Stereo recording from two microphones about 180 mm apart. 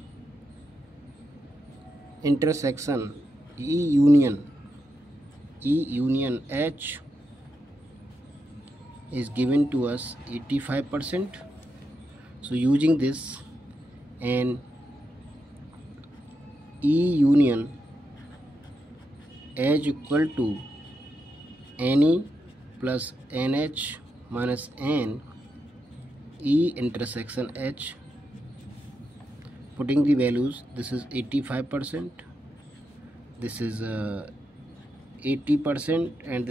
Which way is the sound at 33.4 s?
10° right (ahead or behind).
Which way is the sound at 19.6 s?
10° right (ahead or behind).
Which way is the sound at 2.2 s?
15° right (ahead or behind).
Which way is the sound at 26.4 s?
10° right (ahead or behind).